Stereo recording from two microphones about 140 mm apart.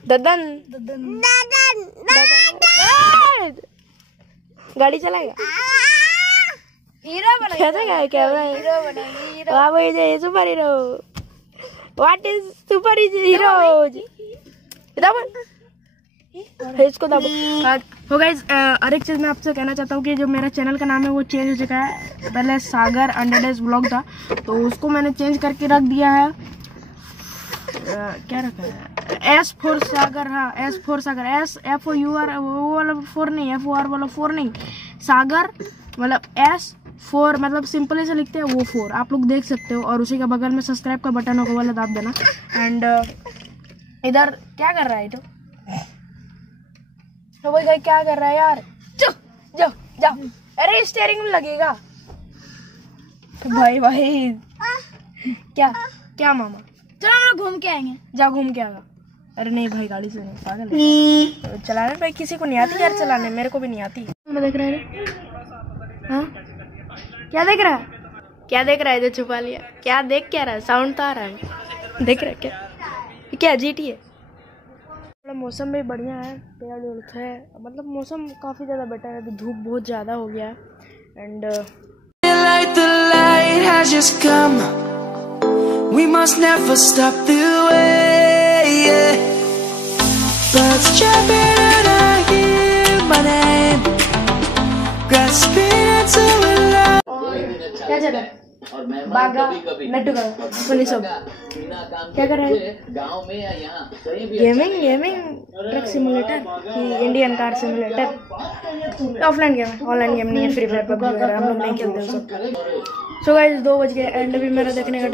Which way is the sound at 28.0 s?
5° right (ahead or behind).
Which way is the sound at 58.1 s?
40° right (ahead or behind).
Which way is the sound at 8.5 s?
15° right (ahead or behind).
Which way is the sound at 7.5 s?
35° right (ahead or behind).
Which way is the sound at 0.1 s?
35° right (ahead or behind).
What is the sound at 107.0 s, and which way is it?
Speech, 10° left (ahead or behind).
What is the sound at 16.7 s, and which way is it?
A woman's voice, 45° right (ahead or behind).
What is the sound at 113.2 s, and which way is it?
A woman's voice, 10° right (ahead or behind).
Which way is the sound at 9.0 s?
40° right (ahead or behind).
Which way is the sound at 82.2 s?
Centre (ahead or behind).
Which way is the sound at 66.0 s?
15° right (ahead or behind).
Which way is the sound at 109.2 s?
10° left (ahead or behind).